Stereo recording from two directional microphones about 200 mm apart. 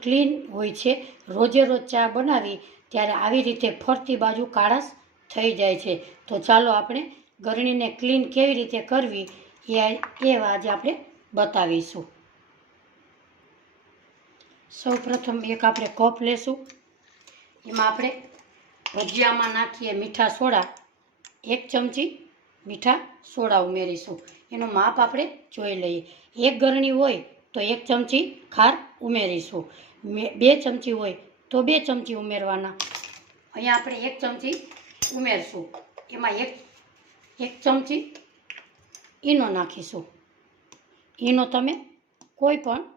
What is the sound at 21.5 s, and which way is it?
A woman's voice, 40° right (ahead or behind).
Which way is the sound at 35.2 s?
55° right (ahead or behind).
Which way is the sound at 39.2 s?
45° right (ahead or behind).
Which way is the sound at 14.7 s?
45° right (ahead or behind).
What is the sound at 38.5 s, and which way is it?
Typing, 40° right (ahead or behind).